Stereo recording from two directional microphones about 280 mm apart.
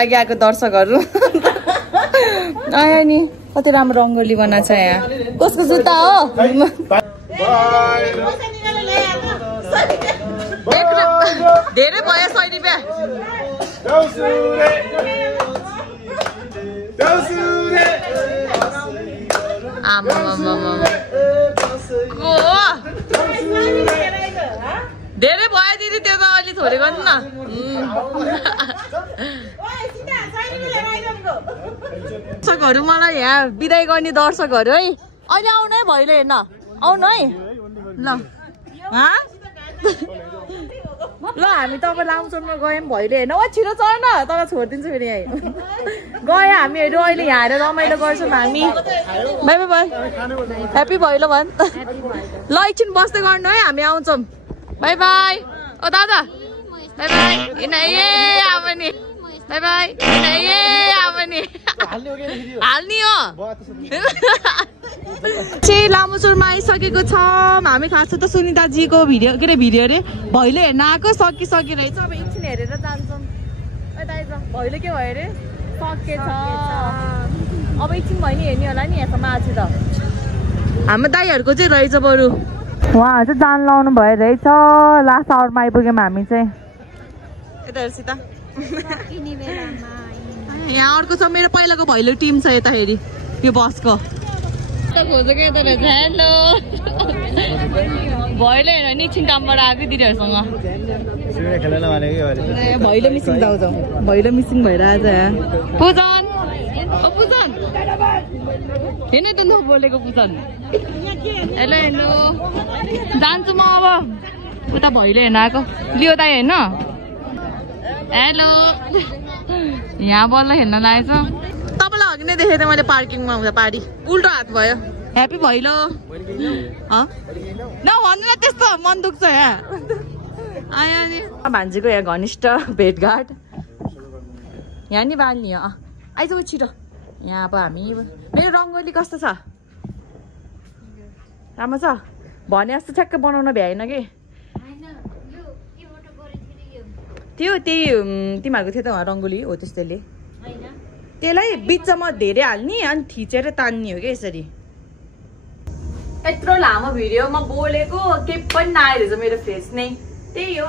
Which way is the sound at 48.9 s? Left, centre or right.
Centre.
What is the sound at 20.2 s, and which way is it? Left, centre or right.
Speech, centre.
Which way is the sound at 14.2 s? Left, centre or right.
Centre.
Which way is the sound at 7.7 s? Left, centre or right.
Centre.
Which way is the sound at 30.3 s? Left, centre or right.
Centre.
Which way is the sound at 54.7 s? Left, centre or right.
Centre.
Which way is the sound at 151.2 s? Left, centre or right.
Centre.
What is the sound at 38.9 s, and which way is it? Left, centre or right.
A woman's voice, right.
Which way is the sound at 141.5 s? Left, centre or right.
Centre.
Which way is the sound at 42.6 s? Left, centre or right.
Centre.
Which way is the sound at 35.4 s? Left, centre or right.
Left.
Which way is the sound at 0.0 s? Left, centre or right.
Centre.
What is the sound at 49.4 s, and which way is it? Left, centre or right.
A woman's voice, centre.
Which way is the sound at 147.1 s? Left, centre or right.
Centre.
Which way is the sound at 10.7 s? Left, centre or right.
Centre.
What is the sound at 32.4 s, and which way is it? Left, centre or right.
A woman's voice, right.